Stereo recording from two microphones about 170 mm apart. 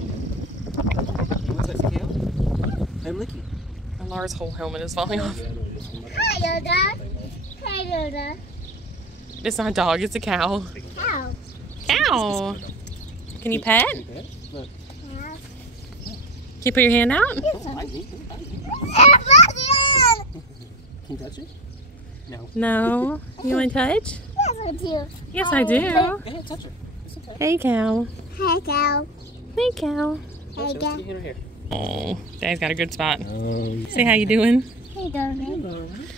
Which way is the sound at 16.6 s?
10° left (ahead or behind).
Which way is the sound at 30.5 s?
70° left (ahead or behind).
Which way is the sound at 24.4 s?
35° left (ahead or behind).